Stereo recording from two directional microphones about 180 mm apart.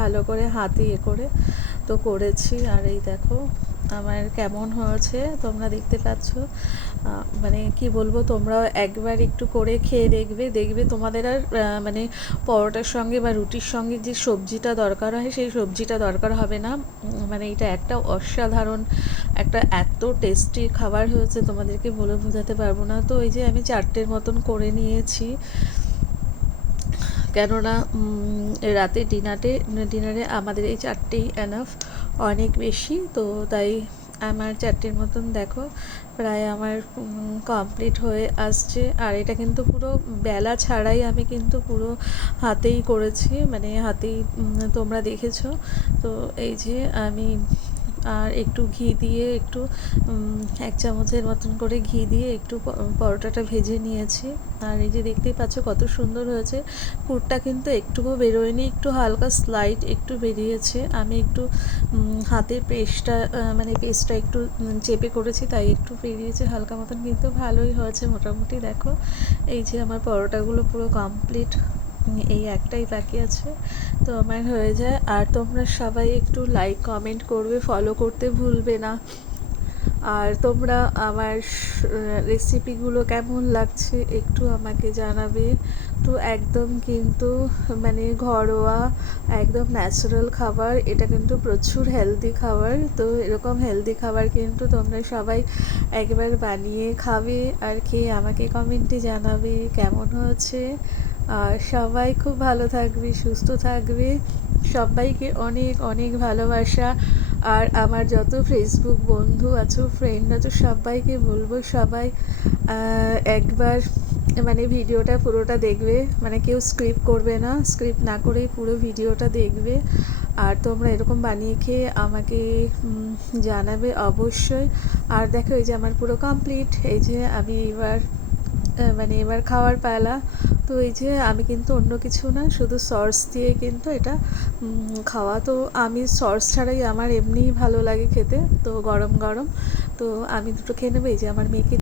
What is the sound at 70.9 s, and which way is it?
Speech, 10° right (ahead or behind).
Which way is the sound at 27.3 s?
5° right (ahead or behind).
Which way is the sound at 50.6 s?
10° right (ahead or behind).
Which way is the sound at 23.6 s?
5° right (ahead or behind).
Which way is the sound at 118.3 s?
15° right (ahead or behind).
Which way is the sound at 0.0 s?
10° right (ahead or behind).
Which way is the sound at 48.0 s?
5° right (ahead or behind).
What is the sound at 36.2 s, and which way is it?
A woman's voice, 5° right (ahead or behind).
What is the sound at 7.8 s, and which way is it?
A woman's voice, 10° right (ahead or behind).